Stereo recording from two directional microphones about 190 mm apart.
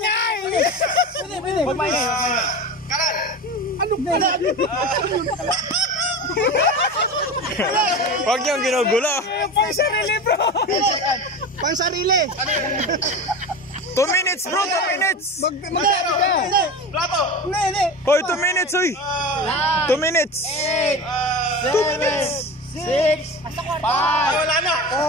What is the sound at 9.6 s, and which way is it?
Speech, 60° left (ahead or behind).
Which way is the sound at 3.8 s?
50° right (ahead or behind).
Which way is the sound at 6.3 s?
60° left (ahead or behind).